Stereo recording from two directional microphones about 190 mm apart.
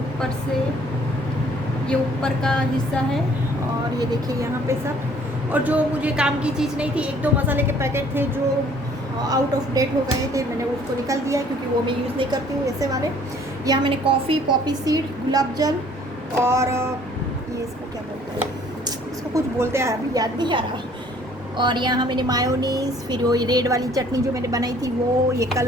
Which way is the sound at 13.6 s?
25° right (ahead or behind).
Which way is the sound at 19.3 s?
15° right (ahead or behind).